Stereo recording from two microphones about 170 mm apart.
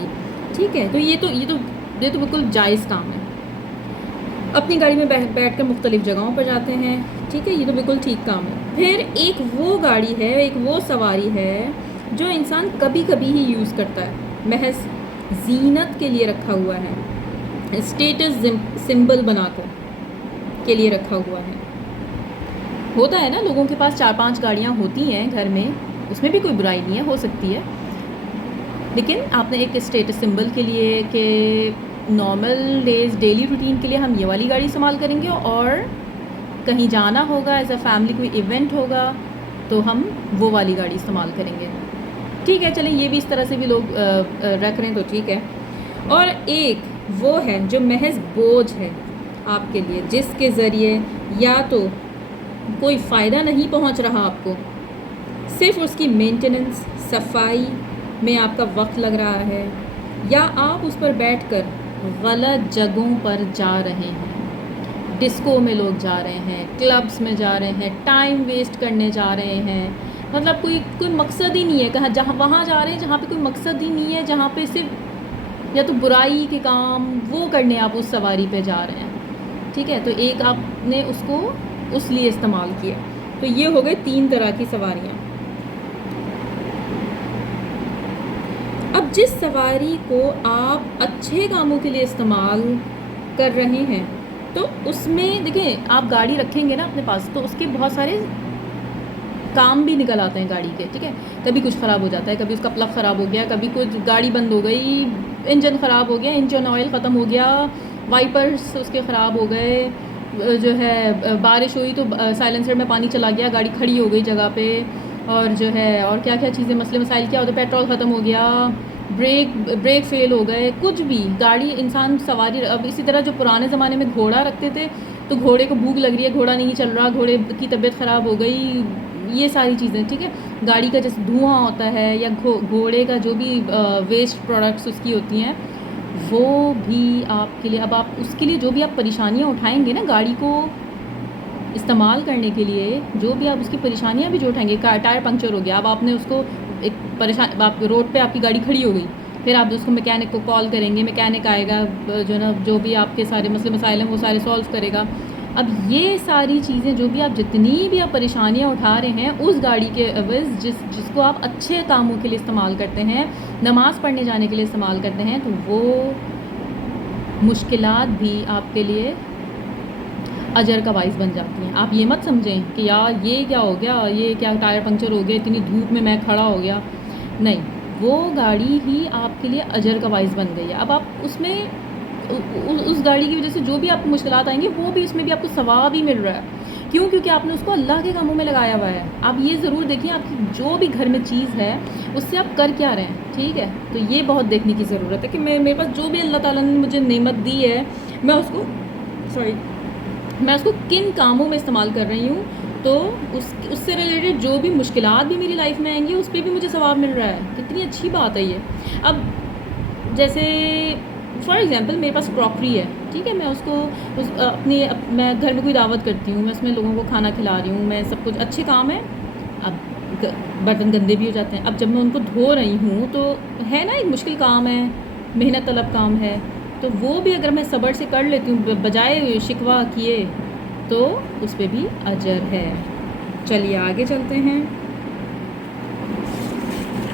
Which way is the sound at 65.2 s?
20° left (ahead or behind).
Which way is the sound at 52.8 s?
25° left (ahead or behind).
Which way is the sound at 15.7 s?
20° left (ahead or behind).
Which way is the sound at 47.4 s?
25° left (ahead or behind).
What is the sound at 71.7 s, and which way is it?
A woman's voice, 20° left (ahead or behind).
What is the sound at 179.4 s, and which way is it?
A woman's voice, 20° left (ahead or behind).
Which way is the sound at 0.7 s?
20° left (ahead or behind).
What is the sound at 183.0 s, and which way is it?
A woman's voice, 20° left (ahead or behind).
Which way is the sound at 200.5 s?
25° left (ahead or behind).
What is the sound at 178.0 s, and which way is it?
A woman's voice, 20° left (ahead or behind).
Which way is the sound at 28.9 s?
15° left (ahead or behind).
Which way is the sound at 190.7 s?
20° left (ahead or behind).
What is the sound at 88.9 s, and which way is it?
A woman's voice, 25° left (ahead or behind).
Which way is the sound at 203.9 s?
25° left (ahead or behind).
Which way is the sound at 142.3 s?
20° left (ahead or behind).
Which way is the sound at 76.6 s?
55° left (ahead or behind).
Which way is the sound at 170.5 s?
20° left (ahead or behind).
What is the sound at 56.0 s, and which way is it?
A woman's voice, 20° left (ahead or behind).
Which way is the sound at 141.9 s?
20° left (ahead or behind).